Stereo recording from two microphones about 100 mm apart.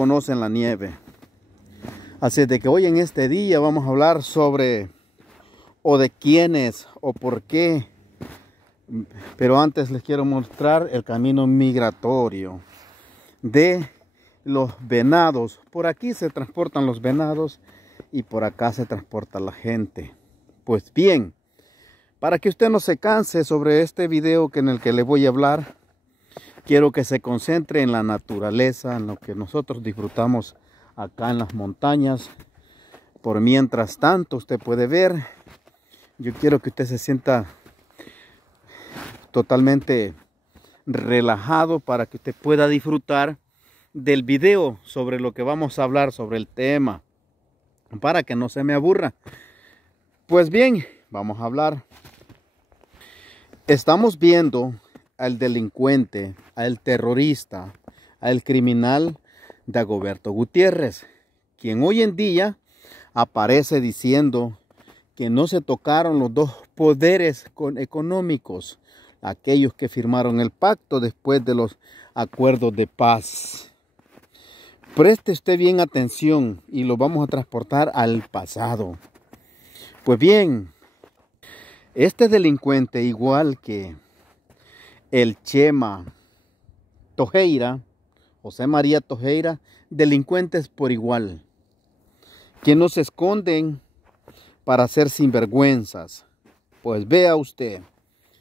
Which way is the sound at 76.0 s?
90° left.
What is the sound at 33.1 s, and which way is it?
Speech, 30° left (ahead or behind).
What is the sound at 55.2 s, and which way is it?
Speech, 30° left (ahead or behind).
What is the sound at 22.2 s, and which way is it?
Speech, 15° left (ahead or behind).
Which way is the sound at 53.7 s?
30° left (ahead or behind).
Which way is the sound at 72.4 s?
90° left.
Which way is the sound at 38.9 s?
10° left (ahead or behind).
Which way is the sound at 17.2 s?
25° left (ahead or behind).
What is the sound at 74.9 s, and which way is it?
Speech, 60° left (ahead or behind).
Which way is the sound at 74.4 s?
55° left (ahead or behind).